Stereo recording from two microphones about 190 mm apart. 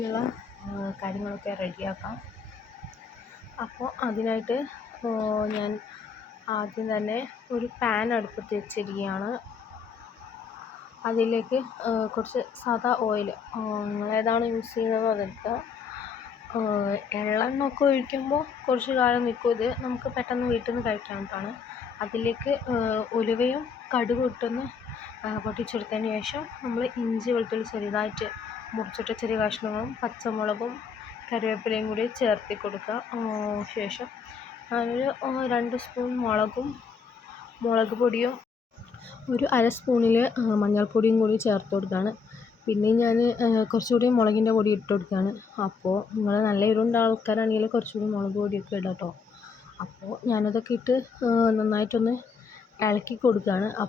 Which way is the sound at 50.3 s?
15° left (ahead or behind).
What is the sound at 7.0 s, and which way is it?
Speech, 10° left (ahead or behind).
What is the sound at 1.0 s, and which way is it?
Speech, 5° left (ahead or behind).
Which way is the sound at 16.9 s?
15° left (ahead or behind).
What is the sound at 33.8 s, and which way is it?
Speech, 5° left (ahead or behind).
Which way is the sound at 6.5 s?
20° left (ahead or behind).